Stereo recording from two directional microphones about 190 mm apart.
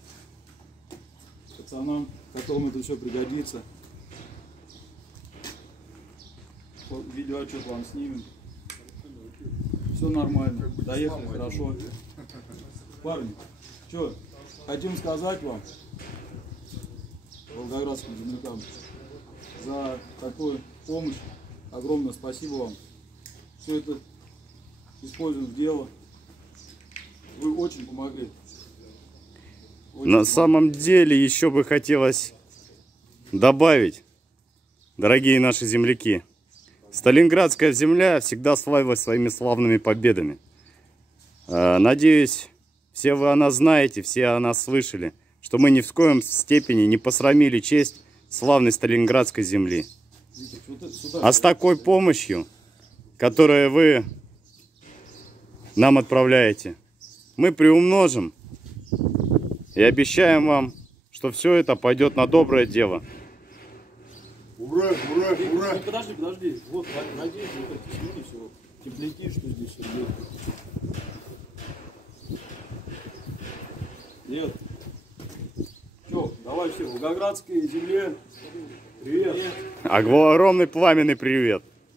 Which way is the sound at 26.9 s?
40° left (ahead or behind).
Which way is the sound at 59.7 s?
5° left (ahead or behind).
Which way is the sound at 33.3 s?
5° left (ahead or behind).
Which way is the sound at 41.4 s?
5° left (ahead or behind).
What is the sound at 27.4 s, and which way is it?
Speech, 20° left (ahead or behind).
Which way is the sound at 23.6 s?
20° left (ahead or behind).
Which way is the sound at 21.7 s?
25° left (ahead or behind).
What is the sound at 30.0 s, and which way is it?
Speech, 10° left (ahead or behind).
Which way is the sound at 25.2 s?
20° left (ahead or behind).